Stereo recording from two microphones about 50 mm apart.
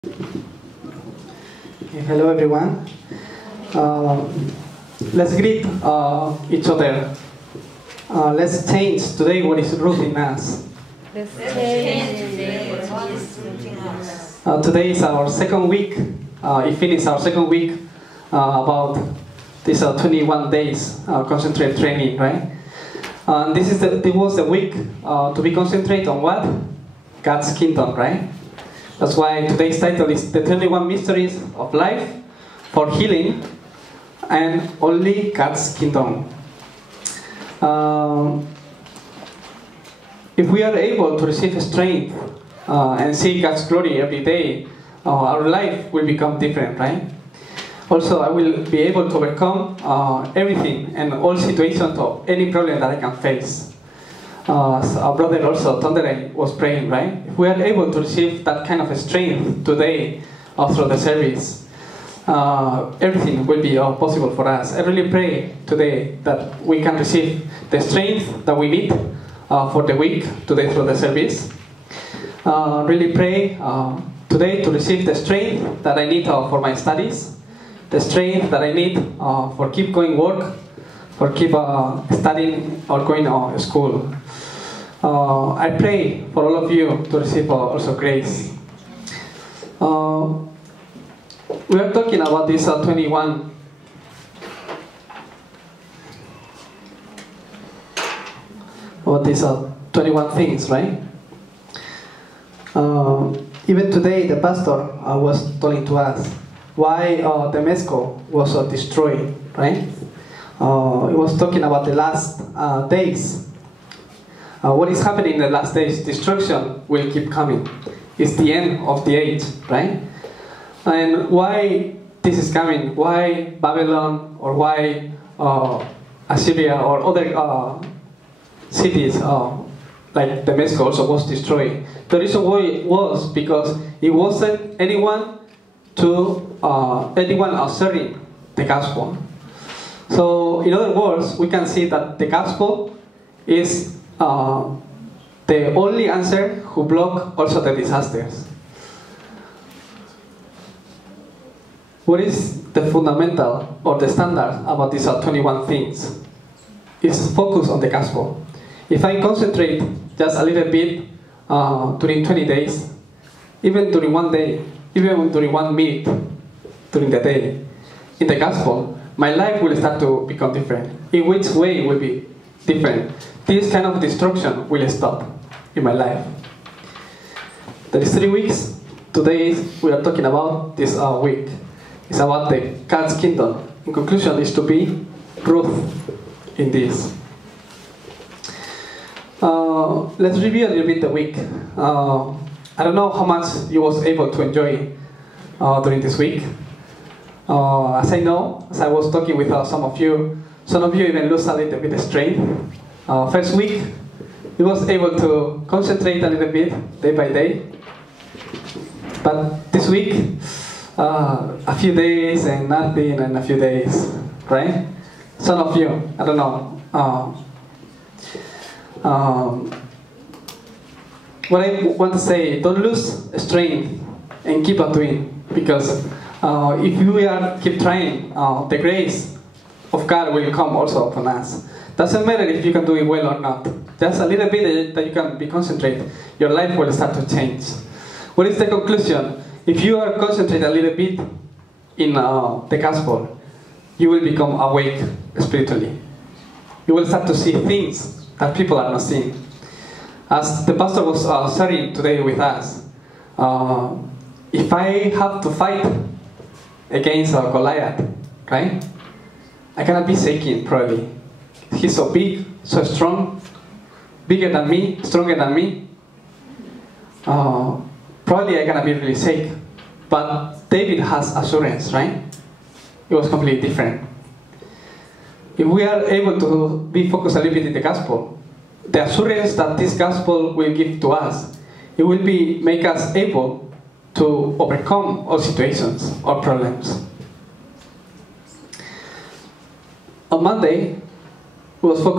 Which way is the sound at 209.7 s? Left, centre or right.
Centre.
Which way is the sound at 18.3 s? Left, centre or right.
Centre.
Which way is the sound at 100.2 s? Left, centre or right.
Centre.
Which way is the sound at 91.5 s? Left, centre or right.
Centre.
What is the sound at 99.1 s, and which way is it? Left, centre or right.
A man's voice, centre.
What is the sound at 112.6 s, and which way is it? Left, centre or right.
Speech, right.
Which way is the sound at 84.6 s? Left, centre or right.
Centre.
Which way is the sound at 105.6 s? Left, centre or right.
Centre.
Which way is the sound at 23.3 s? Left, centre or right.
Right.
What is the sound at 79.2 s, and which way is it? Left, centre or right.
Speech, centre.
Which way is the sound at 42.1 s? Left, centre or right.
Right.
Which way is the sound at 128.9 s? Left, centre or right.
Centre.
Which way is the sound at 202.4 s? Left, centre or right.
Centre.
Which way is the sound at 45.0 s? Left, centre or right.
Centre.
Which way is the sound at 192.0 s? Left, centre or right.
Centre.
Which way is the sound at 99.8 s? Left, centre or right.
Centre.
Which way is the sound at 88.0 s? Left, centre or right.
Centre.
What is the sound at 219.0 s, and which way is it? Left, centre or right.
A man's voice, centre.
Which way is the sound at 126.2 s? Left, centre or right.
Centre.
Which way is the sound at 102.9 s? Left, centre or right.
Centre.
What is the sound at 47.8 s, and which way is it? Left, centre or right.
Speech, centre.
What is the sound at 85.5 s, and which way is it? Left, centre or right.
Speech, centre.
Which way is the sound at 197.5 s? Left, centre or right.
Centre.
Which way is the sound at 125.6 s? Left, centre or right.
Centre.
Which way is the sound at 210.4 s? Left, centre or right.
Centre.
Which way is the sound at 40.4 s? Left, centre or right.
Centre.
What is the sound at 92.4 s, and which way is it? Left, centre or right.
A man's voice, centre.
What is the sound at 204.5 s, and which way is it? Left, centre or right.
Speech, right.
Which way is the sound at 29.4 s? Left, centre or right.
Centre.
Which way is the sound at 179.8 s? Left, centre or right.
Centre.